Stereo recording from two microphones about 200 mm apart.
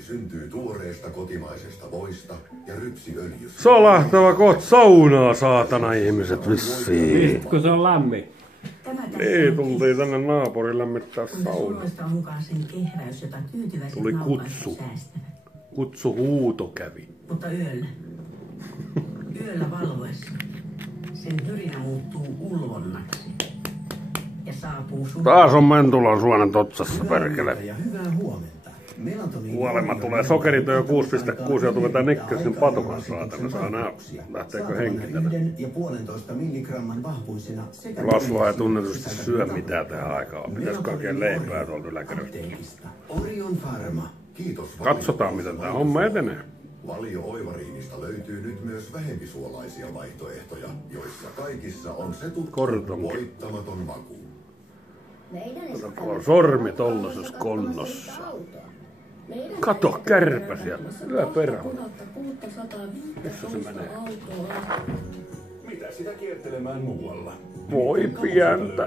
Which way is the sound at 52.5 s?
Centre (ahead or behind).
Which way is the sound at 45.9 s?
5° right (ahead or behind).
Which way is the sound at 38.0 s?
Centre (ahead or behind).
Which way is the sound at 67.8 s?
Centre (ahead or behind).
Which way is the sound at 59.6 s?
5° right (ahead or behind).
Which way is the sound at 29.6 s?
5° right (ahead or behind).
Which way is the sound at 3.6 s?
5° right (ahead or behind).